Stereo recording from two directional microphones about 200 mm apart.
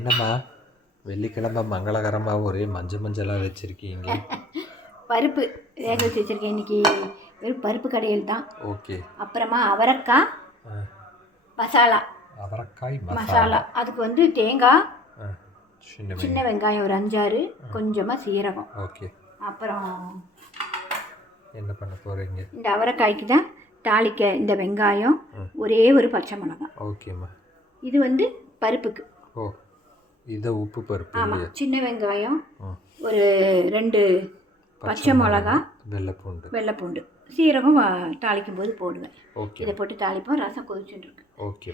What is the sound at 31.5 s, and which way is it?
A woman's voice, 25° right (ahead or behind).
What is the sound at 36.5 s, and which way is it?
A woman's voice, 30° right (ahead or behind).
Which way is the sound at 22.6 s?
5° left (ahead or behind).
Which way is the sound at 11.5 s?
25° left (ahead or behind).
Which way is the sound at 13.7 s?
15° left (ahead or behind).